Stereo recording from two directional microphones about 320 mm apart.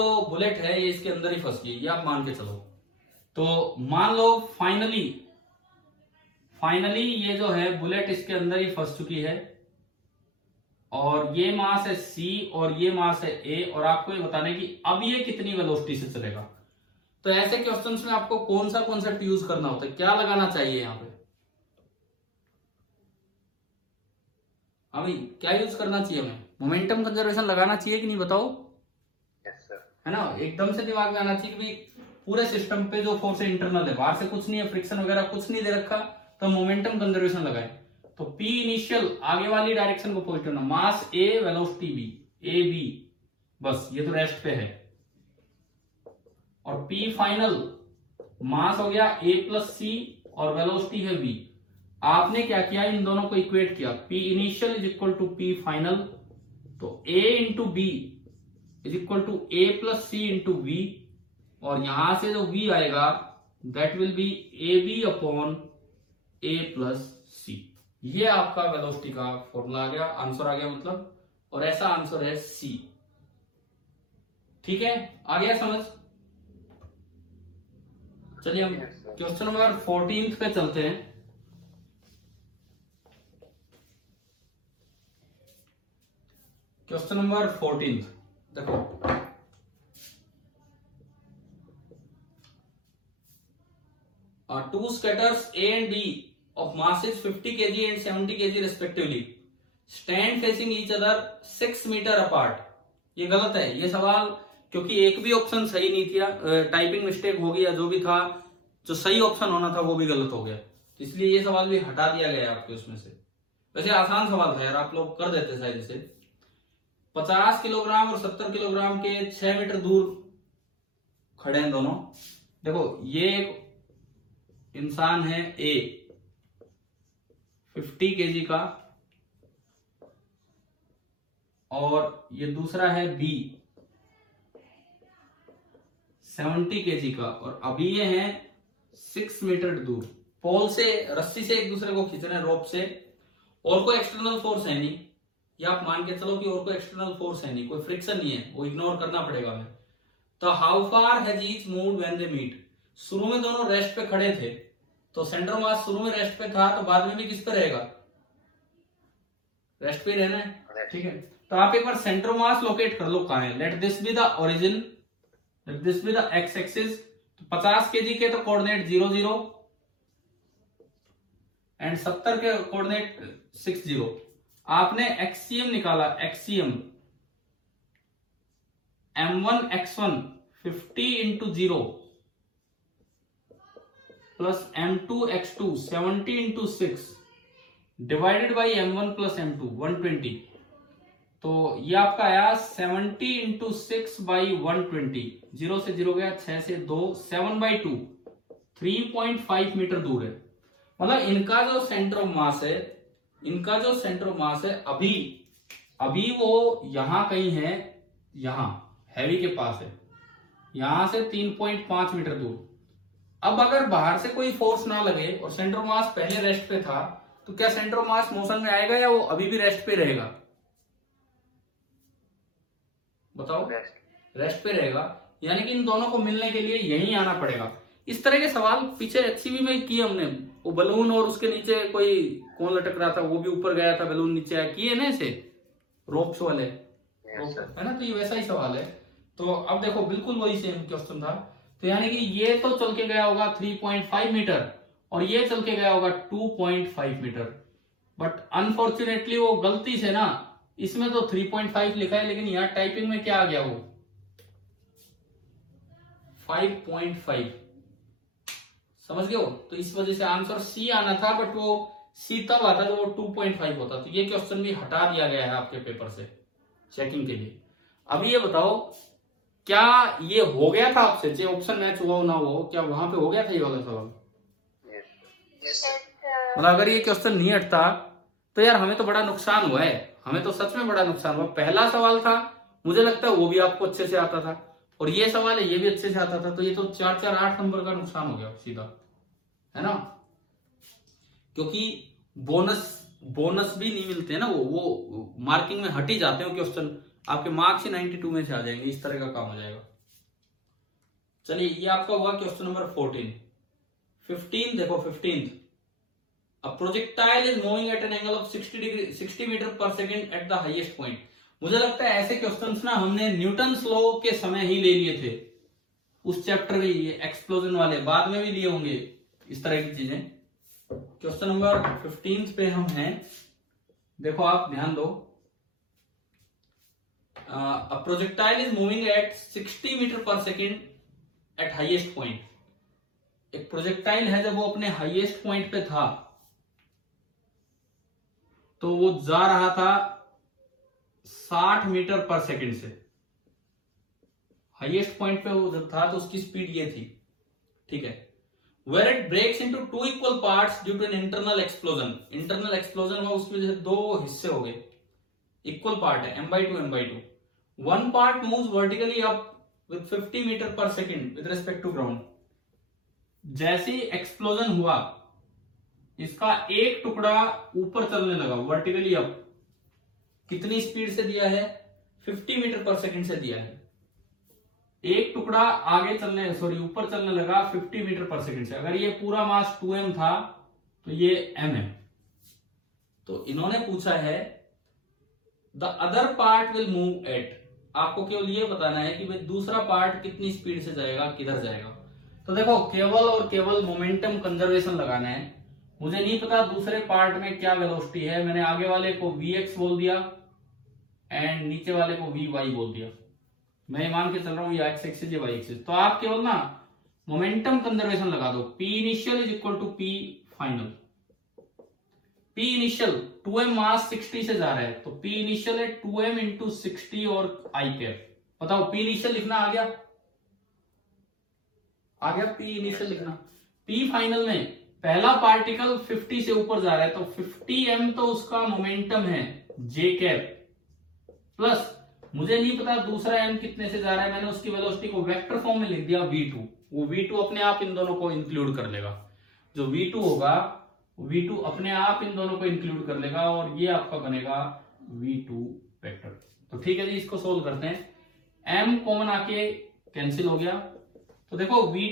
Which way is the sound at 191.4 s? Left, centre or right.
Centre.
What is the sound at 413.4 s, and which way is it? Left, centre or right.
A man's voice, centre.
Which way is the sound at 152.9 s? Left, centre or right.
Centre.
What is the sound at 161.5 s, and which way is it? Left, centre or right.
Speech, centre.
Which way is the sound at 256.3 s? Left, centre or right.
Centre.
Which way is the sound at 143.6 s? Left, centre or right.
Centre.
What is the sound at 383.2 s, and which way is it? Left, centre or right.
A man's voice, centre.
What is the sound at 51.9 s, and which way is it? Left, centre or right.
Speech, centre.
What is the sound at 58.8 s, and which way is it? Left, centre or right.
Speech, centre.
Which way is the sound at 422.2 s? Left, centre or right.
Centre.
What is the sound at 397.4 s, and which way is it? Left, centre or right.
A man's voice, centre.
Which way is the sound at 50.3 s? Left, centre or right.
Centre.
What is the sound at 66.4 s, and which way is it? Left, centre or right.
Speech, centre.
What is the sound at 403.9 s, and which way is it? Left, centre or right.
A man's voice, centre.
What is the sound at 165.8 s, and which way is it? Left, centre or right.
Speech, centre.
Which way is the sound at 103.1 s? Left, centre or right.
Centre.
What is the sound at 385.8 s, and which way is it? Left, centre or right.
A man's voice, centre.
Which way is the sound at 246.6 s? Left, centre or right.
Centre.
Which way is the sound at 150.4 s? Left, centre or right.
Centre.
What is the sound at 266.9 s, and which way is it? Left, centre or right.
A man's voice, centre.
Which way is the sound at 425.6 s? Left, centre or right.
Centre.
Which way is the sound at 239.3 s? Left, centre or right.
Centre.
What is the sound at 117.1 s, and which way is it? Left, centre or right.
Speech, centre.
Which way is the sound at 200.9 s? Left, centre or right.
Centre.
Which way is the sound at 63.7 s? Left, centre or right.
Centre.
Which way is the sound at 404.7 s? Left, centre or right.
Centre.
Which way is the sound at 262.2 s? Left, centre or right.
Centre.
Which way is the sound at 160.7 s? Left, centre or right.
Centre.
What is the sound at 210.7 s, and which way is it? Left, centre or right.
Speech, centre.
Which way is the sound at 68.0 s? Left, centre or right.
Centre.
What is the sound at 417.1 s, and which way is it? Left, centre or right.
A man's voice, centre.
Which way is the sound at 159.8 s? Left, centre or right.
Centre.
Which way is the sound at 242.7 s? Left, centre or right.
Centre.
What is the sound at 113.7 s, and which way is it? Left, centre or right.
A man's voice, centre.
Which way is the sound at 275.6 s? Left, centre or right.
Centre.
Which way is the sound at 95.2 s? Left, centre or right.
Centre.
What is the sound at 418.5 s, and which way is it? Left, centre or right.
A man's voice, centre.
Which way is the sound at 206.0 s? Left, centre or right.
Centre.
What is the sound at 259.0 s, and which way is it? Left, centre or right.
A man's voice, centre.